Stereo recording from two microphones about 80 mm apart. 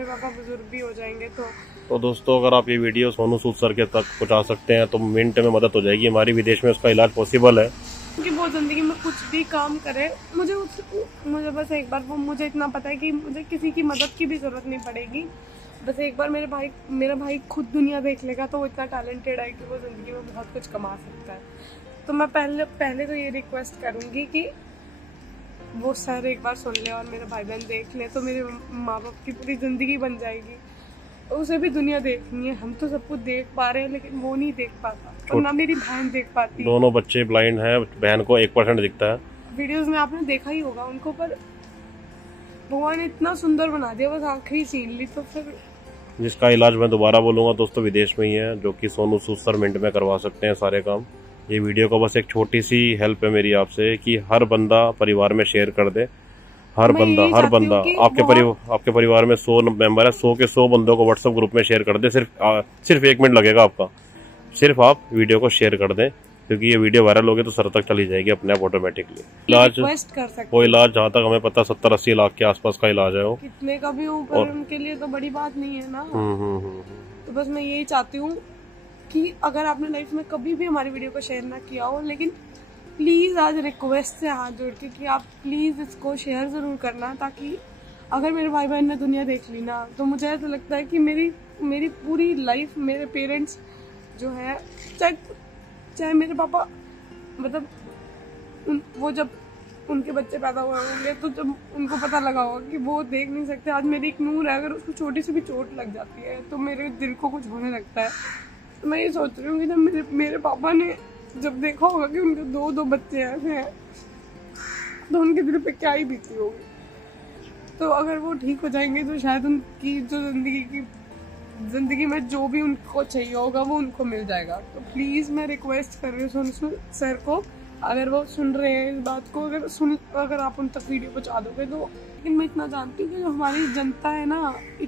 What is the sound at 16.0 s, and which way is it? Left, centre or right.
Speech, right.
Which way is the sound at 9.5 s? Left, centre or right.
Right.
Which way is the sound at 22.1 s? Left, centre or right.
Right.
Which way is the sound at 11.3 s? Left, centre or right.
Right.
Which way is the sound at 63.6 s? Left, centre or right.
Right.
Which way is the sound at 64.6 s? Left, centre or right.
Right.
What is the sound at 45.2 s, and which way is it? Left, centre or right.
A man's voice, right.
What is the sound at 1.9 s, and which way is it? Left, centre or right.
Speech, right.